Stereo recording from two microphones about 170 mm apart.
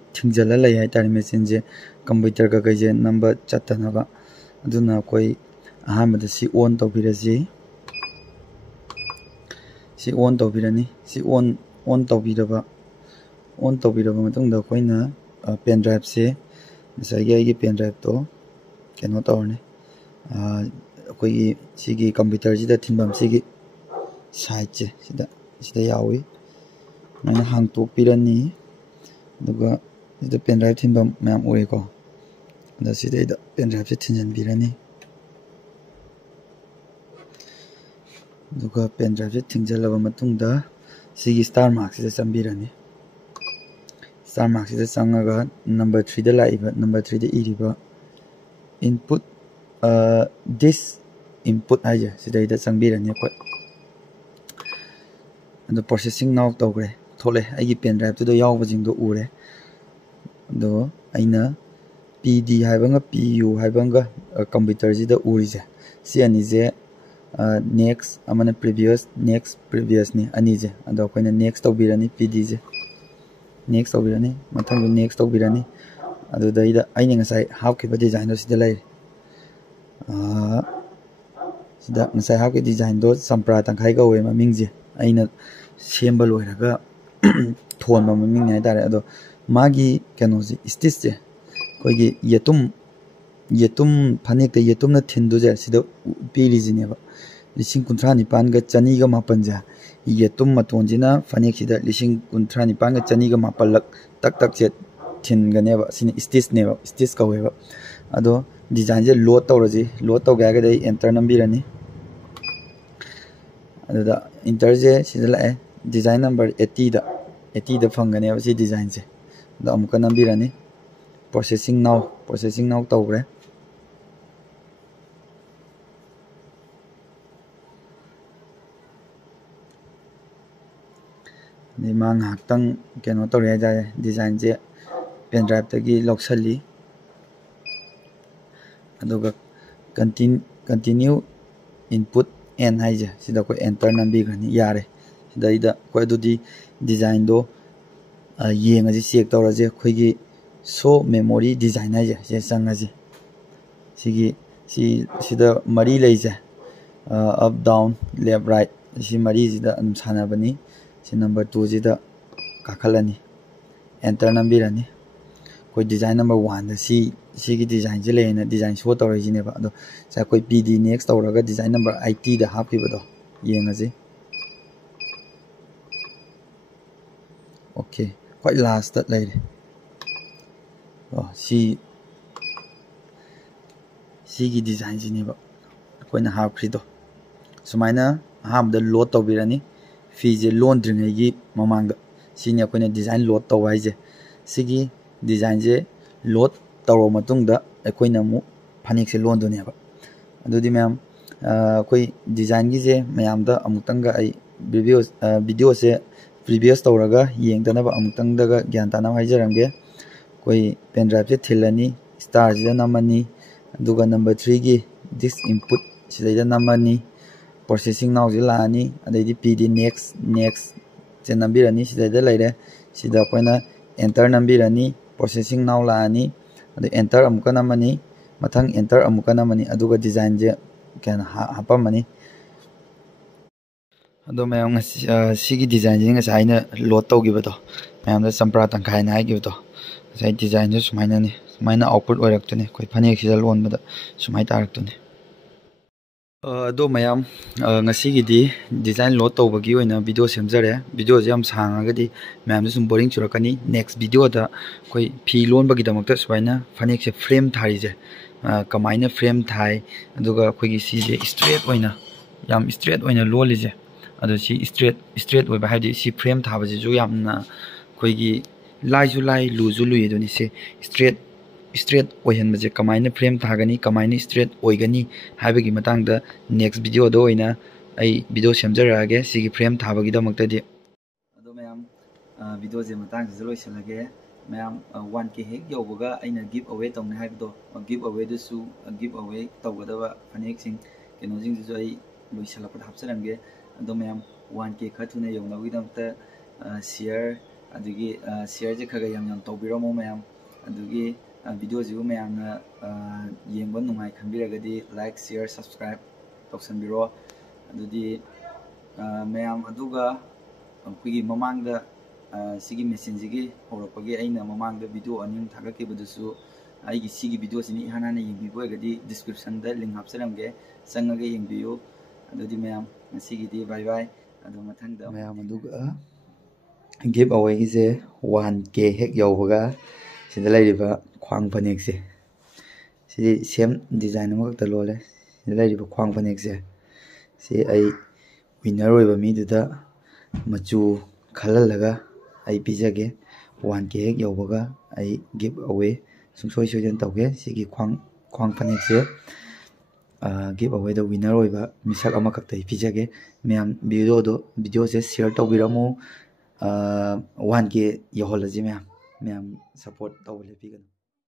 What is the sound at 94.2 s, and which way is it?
A man's voice, 20° left (ahead or behind).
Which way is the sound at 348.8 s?
5° right (ahead or behind).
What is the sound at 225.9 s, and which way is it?
Speech, 15° left (ahead or behind).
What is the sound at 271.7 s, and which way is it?
Speech, 15° right (ahead or behind).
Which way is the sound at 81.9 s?
20° left (ahead or behind).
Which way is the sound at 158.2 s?
10° left (ahead or behind).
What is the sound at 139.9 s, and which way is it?
Speech, 15° left (ahead or behind).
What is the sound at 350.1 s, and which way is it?
Speech, 5° right (ahead or behind).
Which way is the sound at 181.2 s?
10° left (ahead or behind).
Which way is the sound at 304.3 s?
Centre (ahead or behind).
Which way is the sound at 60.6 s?
15° left (ahead or behind).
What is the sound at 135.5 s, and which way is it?
Speech, 5° left (ahead or behind).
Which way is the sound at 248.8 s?
5° left (ahead or behind).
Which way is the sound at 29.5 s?
35° left (ahead or behind).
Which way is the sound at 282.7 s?
5° right (ahead or behind).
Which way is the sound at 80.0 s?
15° left (ahead or behind).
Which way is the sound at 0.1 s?
5° right (ahead or behind).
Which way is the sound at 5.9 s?
10° left (ahead or behind).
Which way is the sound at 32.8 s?
55° left (ahead or behind).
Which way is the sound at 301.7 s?
5° right (ahead or behind).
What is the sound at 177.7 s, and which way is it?
Speech, 15° left (ahead or behind).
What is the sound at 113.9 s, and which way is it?
Speech, 10° left (ahead or behind).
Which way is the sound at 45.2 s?
5° left (ahead or behind).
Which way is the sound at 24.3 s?
30° left (ahead or behind).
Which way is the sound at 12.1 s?
5° left (ahead or behind).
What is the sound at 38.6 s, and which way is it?
Speech, 15° left (ahead or behind).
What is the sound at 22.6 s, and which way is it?
Speech, 5° left (ahead or behind).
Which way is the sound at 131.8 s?
Centre (ahead or behind).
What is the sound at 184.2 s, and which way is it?
Speech, centre (ahead or behind).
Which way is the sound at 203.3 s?
5° left (ahead or behind).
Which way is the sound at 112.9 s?
5° left (ahead or behind).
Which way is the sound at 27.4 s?
30° left (ahead or behind).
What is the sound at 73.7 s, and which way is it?
Speech, 10° left (ahead or behind).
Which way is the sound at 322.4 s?
Centre (ahead or behind).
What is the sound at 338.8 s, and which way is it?
Speech, centre (ahead or behind).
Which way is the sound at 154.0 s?
10° left (ahead or behind).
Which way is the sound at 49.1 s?
10° left (ahead or behind).